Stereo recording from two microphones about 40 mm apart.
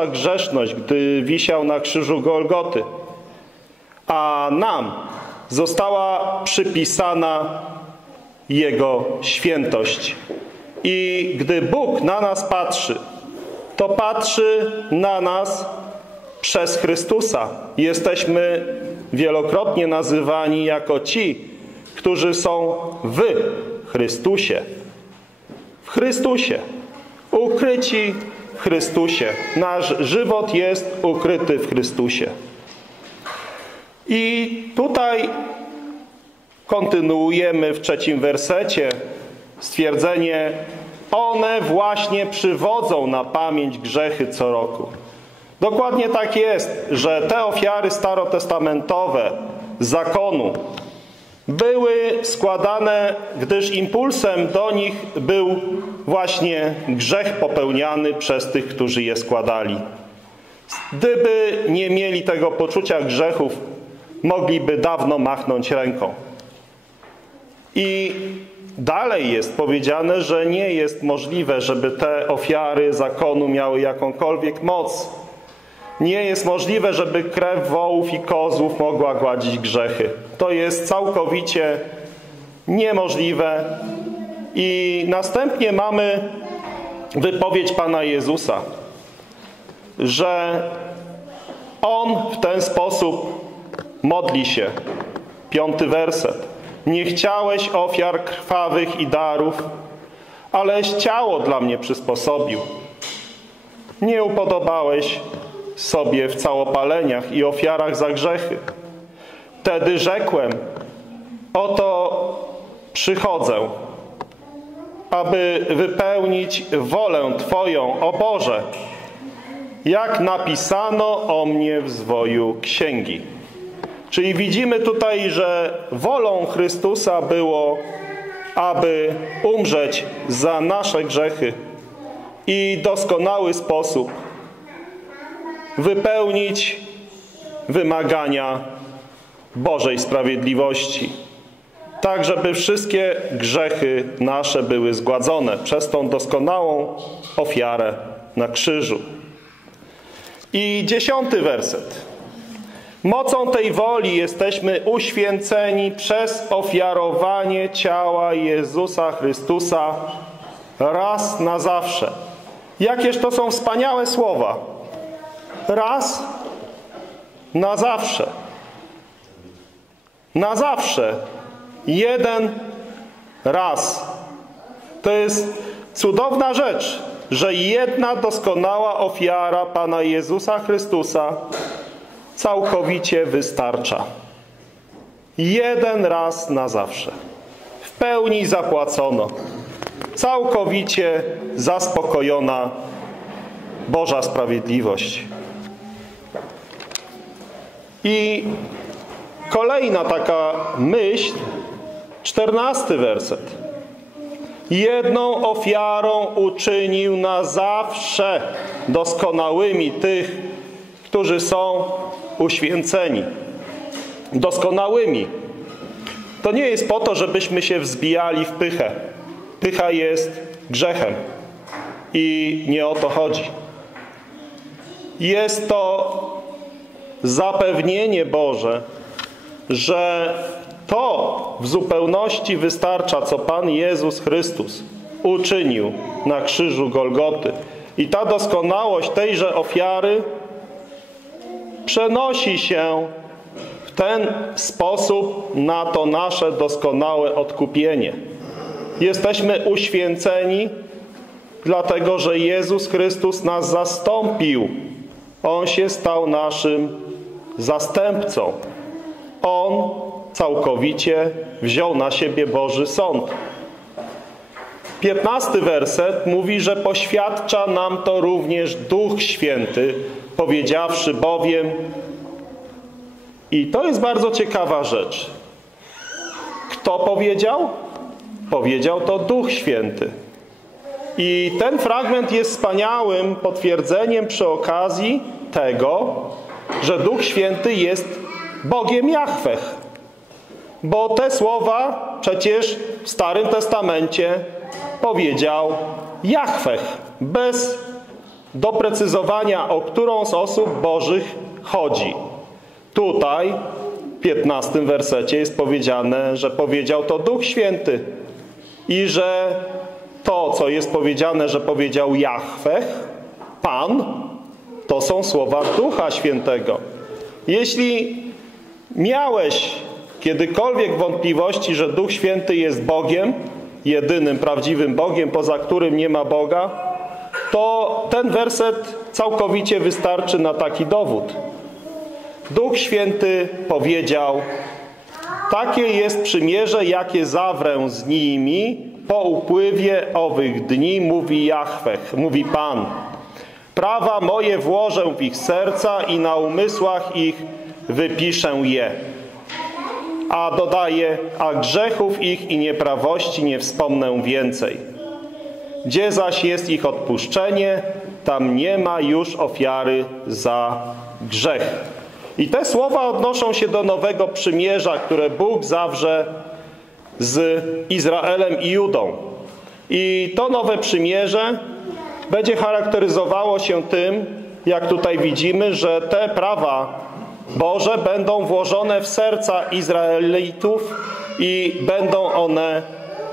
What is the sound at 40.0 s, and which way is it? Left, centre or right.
A man's voice, centre.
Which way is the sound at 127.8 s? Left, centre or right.
Right.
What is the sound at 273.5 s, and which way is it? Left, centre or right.
A man's voice, centre.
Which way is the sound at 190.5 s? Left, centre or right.
Centre.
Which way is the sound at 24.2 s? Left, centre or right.
Centre.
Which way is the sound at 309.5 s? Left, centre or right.
Centre.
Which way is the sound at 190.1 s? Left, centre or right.
Centre.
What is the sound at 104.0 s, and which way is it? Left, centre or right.
A man's voice, centre.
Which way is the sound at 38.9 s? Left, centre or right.
Centre.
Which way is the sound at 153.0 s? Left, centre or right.
Centre.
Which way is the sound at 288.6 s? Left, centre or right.
Centre.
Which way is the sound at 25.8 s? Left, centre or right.
Centre.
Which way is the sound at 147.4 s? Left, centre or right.
Centre.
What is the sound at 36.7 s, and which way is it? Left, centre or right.
A man's voice, centre.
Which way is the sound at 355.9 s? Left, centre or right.
Centre.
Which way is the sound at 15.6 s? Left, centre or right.
Right.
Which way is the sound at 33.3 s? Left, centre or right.
Centre.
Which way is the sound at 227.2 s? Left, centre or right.
Centre.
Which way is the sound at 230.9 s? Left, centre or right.
Centre.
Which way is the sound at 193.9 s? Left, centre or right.
Centre.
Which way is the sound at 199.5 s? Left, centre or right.
Centre.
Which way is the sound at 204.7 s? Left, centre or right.
Centre.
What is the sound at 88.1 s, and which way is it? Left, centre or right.
Speech, centre.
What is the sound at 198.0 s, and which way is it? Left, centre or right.
Speech, centre.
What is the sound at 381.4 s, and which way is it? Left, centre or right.
A man's voice, centre.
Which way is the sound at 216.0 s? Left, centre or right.
Centre.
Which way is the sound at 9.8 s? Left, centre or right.
Centre.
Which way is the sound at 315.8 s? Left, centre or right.
Centre.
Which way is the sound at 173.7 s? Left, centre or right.
Centre.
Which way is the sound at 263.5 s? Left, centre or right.
Right.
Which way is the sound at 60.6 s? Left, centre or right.
Centre.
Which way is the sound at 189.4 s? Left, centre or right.
Centre.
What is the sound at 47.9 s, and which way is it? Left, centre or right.
A man's voice, centre.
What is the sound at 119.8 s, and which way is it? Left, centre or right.
A man's voice, centre.